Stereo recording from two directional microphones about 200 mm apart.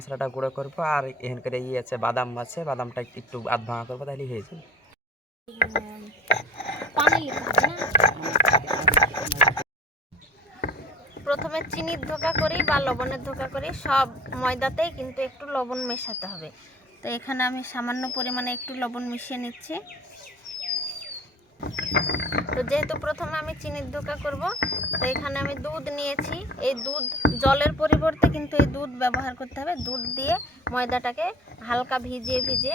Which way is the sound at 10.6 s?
50° left (ahead or behind).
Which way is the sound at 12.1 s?
5° left (ahead or behind).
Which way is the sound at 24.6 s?
55° left (ahead or behind).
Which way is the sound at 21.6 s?
55° left (ahead or behind).